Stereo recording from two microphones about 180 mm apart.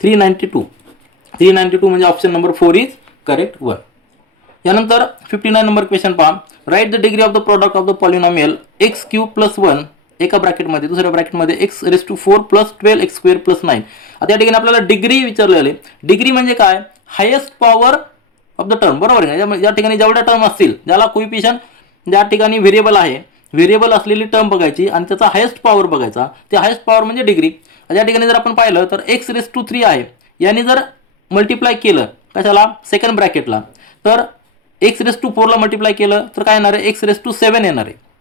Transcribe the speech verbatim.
Three ninety two three ninety two म्हणजे option number four is correct one. यानंतर fifty nine number question पहा. Write the degree of the product of the polynomial x cube plus one एका ब्रॅकेटमध्ये दुसऱ्या ब्रॅकेटमध्ये x raise to four plus twelve x square plus nine. आता या ठिकाणी आपल्याला degree विचारलेले. Degree म्हणजे काय, highest power of the term, बरोबर आहे. या ठिकाणी जेवढ्या टर्म असतील ज्याला कोइफिशियंट ज्या ठिकाणी व्हेरिएबल आहे, व्हेरिएबल असलेली टर्म बघायची आणि त्याचा हायेस्ट पॉवर बघायचा. ते हायेस्ट पॉवर म्हणजे डिग्री. या ठिकाणी जर आपण पाहिलं तर एक्स रेस टू थ्री आहे, याने जर मल्टिप्लाय केलं कशाला, सेकंड ब्रॅकेटला, तर एक्स रेस टू फोरला मल्टिप्लाय केलं तर काय येणार आहे, एक्स रेस टू सेवन येणार आहे.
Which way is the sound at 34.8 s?
50° left (ahead or behind).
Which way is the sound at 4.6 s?
50° left (ahead or behind).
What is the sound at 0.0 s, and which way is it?
Speech, 50° left (ahead or behind).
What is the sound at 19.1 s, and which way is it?
A man's voice, 55° left (ahead or behind).